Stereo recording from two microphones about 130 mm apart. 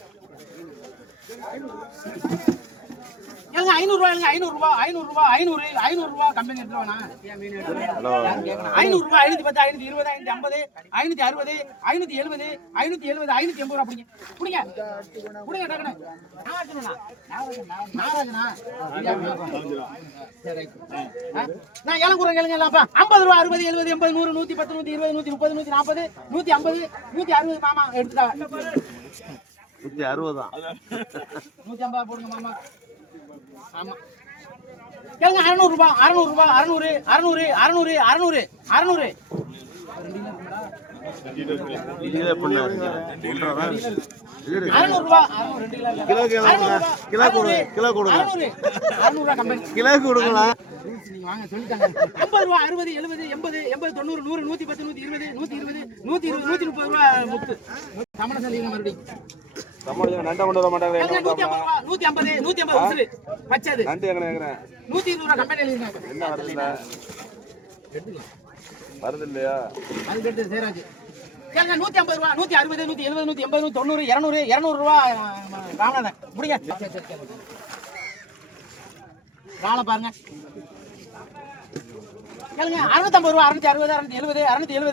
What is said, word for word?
ஏங்க ஐநூறு ரூபாய் இல்லங்க ஐநூறு ரூபாய் ஐநூறு ரூபாய் ஐநூறு ஐநூறு ரூபாய் கம்பெனி எடுத்துவானா ஐநூறு ரூபாய் ஐநூத்தி பத்து ஐநூத்தி இருபது ஐநூத்தி ஐம்பது ஐநூத்தி அறுபது ஐநூத்தி எழுபது ஐநூத்தி எழுபது ஐநூத்தி எண்பது ரூபாய் பிடிங்க பிடிங்க பிடிங்க டக்குனு நாராஜனா நான் ஏலம் கூறேன் கேளுங்க எல்லாம் ஐம்பது ரூபாய் அறுபது எழுபது எண்பது நூறு நூத்தி பத்து நூத்தி இருபது நூத்தி முப்பது நூத்தி நாற்பது நூத்தி ஐம்பது நூத்தி அறுபது மாமா எடுத்துட்டா நூத்தி அறுபதுதான் நூத்தி ஐம்பது போடுங்க மாமா ஆமா கேளுங்க அறுநூறு ரூபாய் அறுநூறு ரூபாய் அறுநூறு அறுநூறு அறுநூறு அறுநூறு அறுநூறு ஐம்பது ரூபாய் அறுபது எழுபது எண்பது எண்பது தொண்ணூறு நூறு நூத்தி பத்து நூத்தி இருபது நூத்தி இருபது நூத்தி இருபது நூத்தி முப்பது ரூபாய் முத்து தமிழ சொல்லிங்க மறுபடியும் நூத்தி ஐம்பது நூத்தி ஐம்பது பச்சது நூத்தி இருபது ரூபாய் கம்பெனி வருது இல்லையா அது சேராஜ் கேளுங்க நூத்தி ஐம்பது ரூபாய் நூத்தி அறுபது நூத்தி எழுபது நூத்தி எண்பது நூத்தி தொண்ணூறு இருநூறு இருநூறு ரூபாய் ராமநாதன் முடிங்க ராணை பாருங்க கேளுங்க அறுநூத்தி ஐம்பது ரூபாய் அறுநூத்தி அறுபது அறுநூத்தி எழுபது அறுநூத்தி எழுபது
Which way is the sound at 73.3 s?
40° left (ahead or behind).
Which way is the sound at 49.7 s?
15° left (ahead or behind).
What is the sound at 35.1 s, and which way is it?
A man's voice, 70° left (ahead or behind).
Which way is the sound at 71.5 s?
70° left (ahead or behind).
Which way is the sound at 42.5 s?
35° left (ahead or behind).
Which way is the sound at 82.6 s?
45° left (ahead or behind).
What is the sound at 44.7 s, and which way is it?
Speech, 60° left (ahead or behind).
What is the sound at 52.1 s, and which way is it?
A man's voice, 70° left (ahead or behind).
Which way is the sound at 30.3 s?
5° right (ahead or behind).